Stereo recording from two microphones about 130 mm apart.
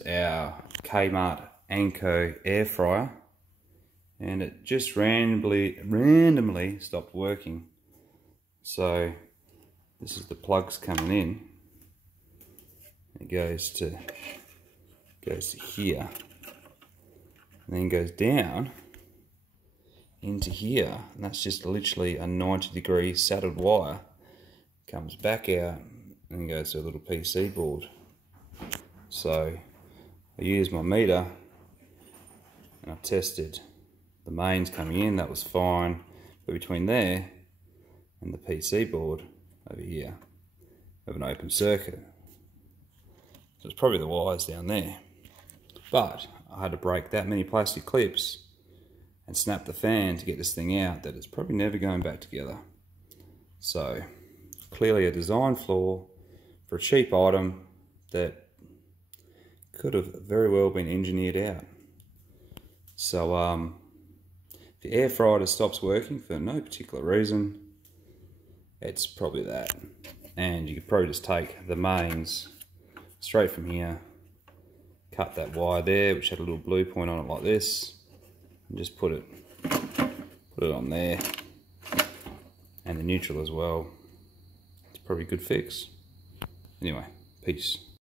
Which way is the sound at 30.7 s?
5° right (ahead or behind).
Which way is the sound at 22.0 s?
20° left (ahead or behind).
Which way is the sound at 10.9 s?
5° left (ahead or behind).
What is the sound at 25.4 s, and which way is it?
Speech, 25° left (ahead or behind).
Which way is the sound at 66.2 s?
25° left (ahead or behind).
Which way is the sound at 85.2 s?
30° left (ahead or behind).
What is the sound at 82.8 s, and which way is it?
Speech, 25° left (ahead or behind).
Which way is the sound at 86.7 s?
35° left (ahead or behind).